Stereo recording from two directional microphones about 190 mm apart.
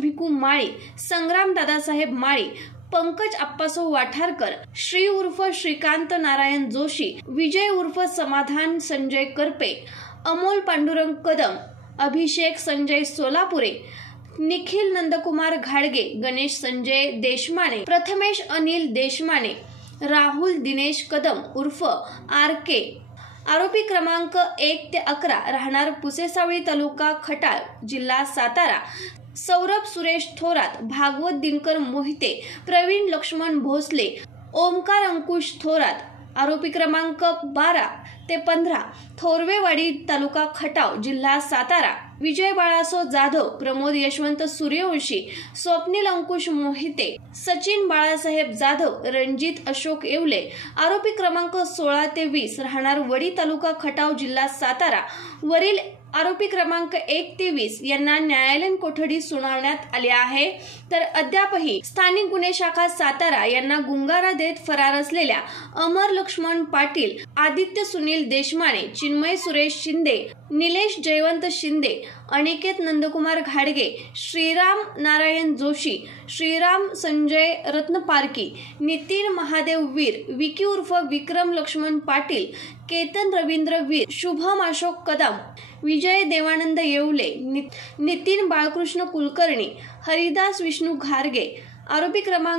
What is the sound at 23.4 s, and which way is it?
A woman's voice, 35° left (ahead or behind).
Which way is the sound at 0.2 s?
35° left (ahead or behind).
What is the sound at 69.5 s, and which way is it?
A woman's voice, 35° left (ahead or behind).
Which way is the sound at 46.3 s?
35° left (ahead or behind).